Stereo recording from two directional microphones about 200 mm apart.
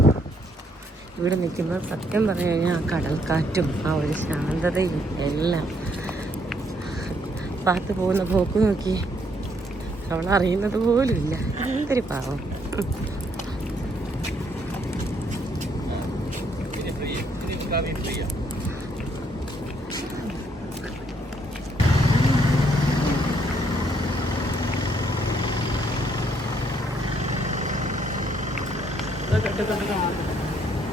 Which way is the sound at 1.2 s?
15° right (ahead or behind).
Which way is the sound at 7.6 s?
15° right (ahead or behind).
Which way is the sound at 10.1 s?
15° right (ahead or behind).